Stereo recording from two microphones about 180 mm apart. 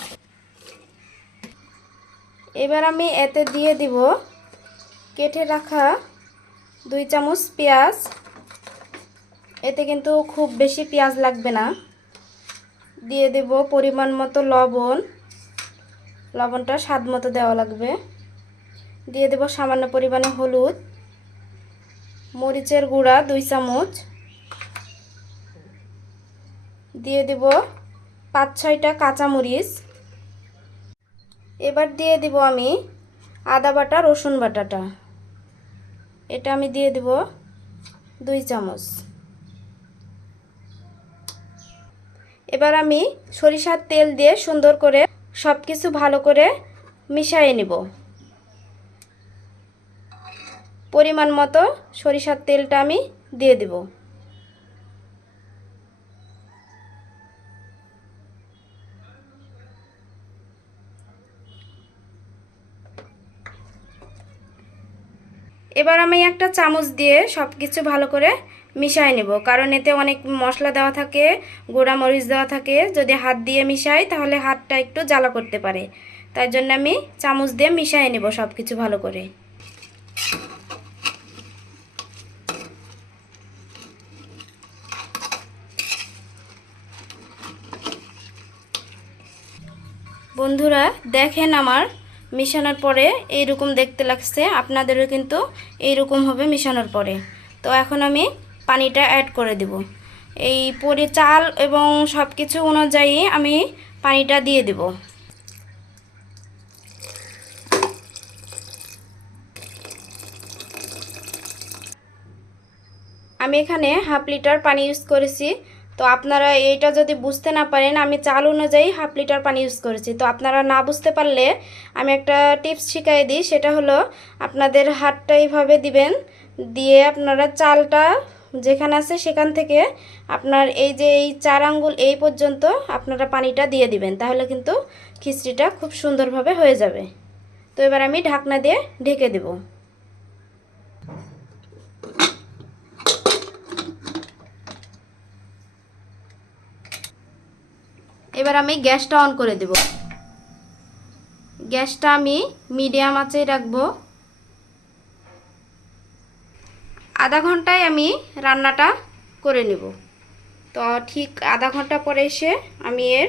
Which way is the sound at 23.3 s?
10° left (ahead or behind).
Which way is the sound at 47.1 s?
5° left (ahead or behind).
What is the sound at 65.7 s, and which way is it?
A woman's voice, 10° right (ahead or behind).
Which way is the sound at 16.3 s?
15° left (ahead or behind).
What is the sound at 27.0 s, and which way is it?
Speech, 15° left (ahead or behind).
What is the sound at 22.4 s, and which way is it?
Speech, 20° left (ahead or behind).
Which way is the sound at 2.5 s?
10° left (ahead or behind).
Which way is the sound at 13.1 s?
20° left (ahead or behind).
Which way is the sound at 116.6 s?
5° left (ahead or behind).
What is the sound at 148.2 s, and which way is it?
Speech, centre (ahead or behind).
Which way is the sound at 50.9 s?
5° left (ahead or behind).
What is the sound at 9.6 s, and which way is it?
Speech, 20° left (ahead or behind).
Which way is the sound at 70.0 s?
10° right (ahead or behind).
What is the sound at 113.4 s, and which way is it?
A woman's voice, centre (ahead or behind).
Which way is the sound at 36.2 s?
5° left (ahead or behind).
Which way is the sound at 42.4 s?
10° left (ahead or behind).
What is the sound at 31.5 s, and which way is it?
Speech, 15° left (ahead or behind).